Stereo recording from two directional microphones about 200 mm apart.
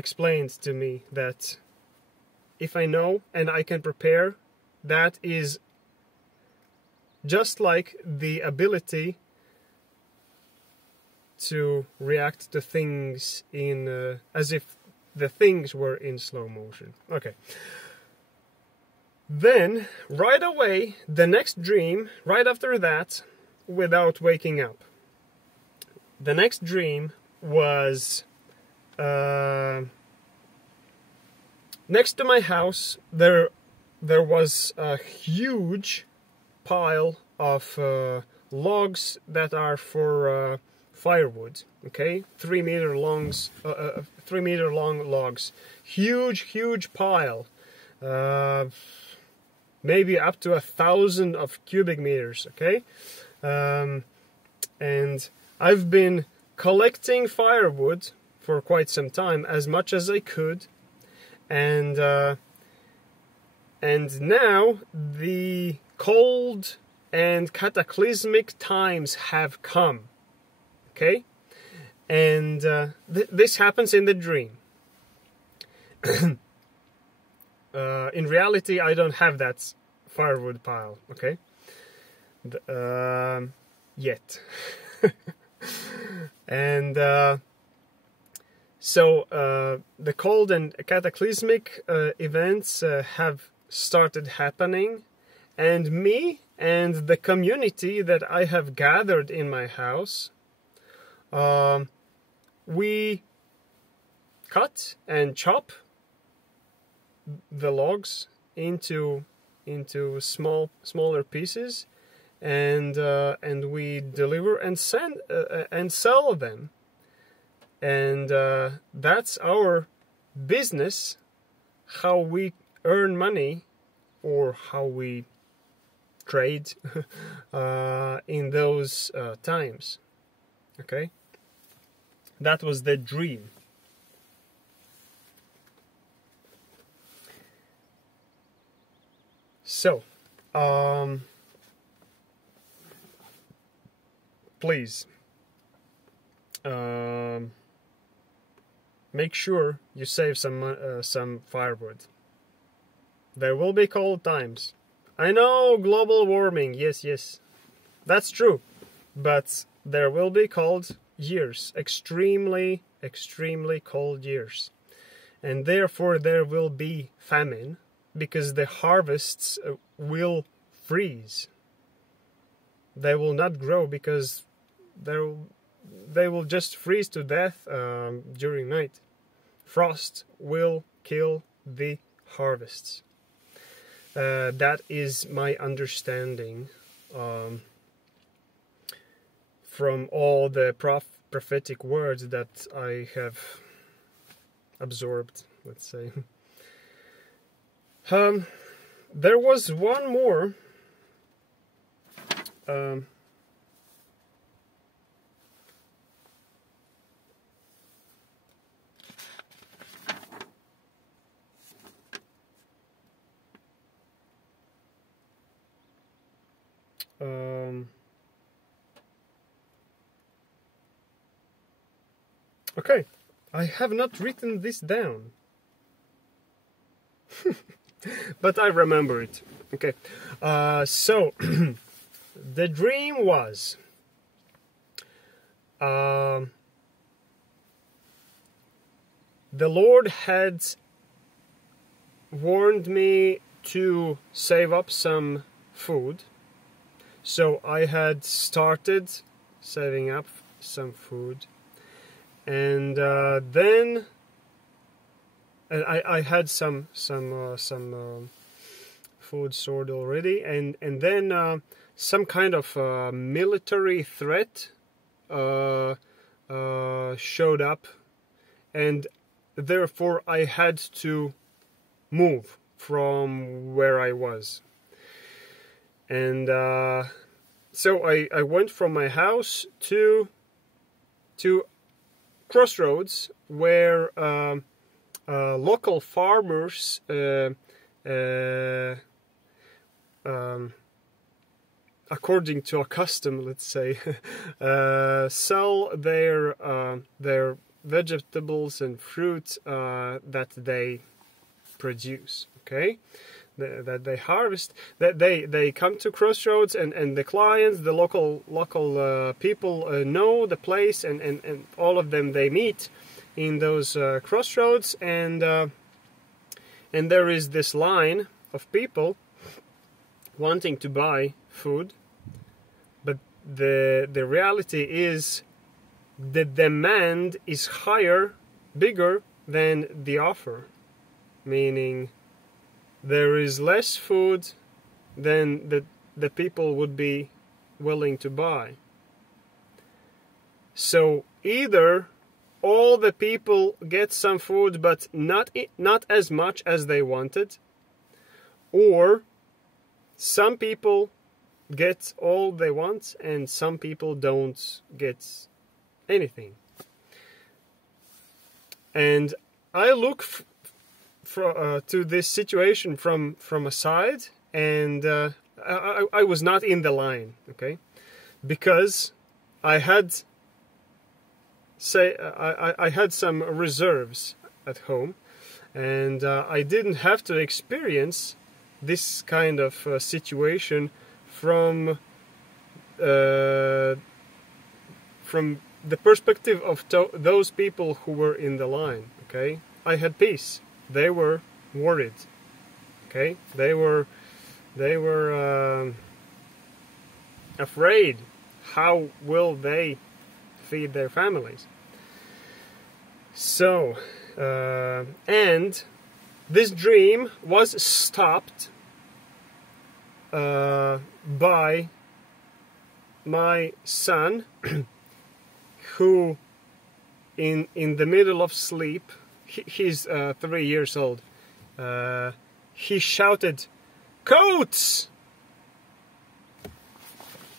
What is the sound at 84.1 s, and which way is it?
Speech, centre (ahead or behind).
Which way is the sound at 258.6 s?
Centre (ahead or behind).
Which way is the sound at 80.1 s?
Centre (ahead or behind).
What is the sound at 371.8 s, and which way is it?
Speech, centre (ahead or behind).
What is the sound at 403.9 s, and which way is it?
Speech, centre (ahead or behind).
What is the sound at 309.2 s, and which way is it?
Speech, centre (ahead or behind).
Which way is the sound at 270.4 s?
Centre (ahead or behind).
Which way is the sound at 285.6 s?
Centre (ahead or behind).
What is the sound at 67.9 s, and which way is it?
Speech, centre (ahead or behind).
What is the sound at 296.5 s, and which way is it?
Speech, centre (ahead or behind).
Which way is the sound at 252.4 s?
Centre (ahead or behind).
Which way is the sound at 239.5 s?
Centre (ahead or behind).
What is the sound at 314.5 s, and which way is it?
Speech, centre (ahead or behind).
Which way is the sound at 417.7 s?
Centre (ahead or behind).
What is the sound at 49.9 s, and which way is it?
Speech, centre (ahead or behind).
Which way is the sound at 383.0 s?
Centre (ahead or behind).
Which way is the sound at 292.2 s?
Centre (ahead or behind).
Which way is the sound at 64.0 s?
Centre (ahead or behind).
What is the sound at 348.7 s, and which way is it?
Speech, centre (ahead or behind).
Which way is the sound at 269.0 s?
5° left (ahead or behind).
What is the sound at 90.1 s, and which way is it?
Speech, centre (ahead or behind).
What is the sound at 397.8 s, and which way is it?
Speech, 5° left (ahead or behind).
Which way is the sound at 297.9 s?
Centre (ahead or behind).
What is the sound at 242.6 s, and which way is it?
Speech, centre (ahead or behind).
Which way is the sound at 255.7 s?
Centre (ahead or behind).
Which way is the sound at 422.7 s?
Centre (ahead or behind).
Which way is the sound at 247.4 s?
Centre (ahead or behind).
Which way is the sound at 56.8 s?
Centre (ahead or behind).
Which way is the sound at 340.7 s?
Centre (ahead or behind).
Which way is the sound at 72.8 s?
Centre (ahead or behind).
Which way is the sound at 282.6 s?
Centre (ahead or behind).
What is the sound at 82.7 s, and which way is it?
Speech, 45° right (ahead or behind).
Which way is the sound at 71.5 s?
Centre (ahead or behind).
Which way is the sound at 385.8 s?
Centre (ahead or behind).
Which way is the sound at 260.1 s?
Centre (ahead or behind).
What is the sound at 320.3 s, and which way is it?
Speech, centre (ahead or behind).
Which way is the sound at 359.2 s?
Centre (ahead or behind).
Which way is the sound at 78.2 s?
Centre (ahead or behind).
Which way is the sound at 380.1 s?
Centre (ahead or behind).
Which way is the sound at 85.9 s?
50° right (ahead or behind).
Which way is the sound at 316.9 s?
Centre (ahead or behind).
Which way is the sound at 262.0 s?
Centre (ahead or behind).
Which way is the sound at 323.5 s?
Centre (ahead or behind).